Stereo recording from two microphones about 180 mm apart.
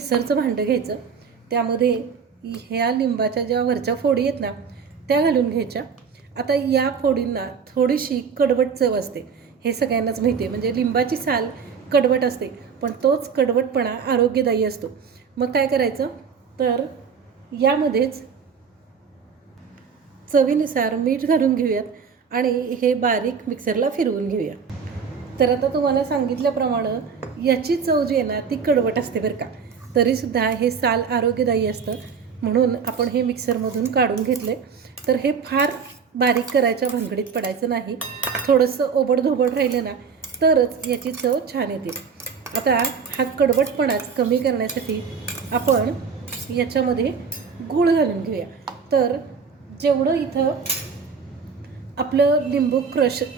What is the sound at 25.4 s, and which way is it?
A woman's voice, 65° right (ahead or behind).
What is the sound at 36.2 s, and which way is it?
A woman's voice, 65° right (ahead or behind).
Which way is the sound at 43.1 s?
65° right (ahead or behind).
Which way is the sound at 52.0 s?
65° right (ahead or behind).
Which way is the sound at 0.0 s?
60° right (ahead or behind).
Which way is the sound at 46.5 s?
65° right (ahead or behind).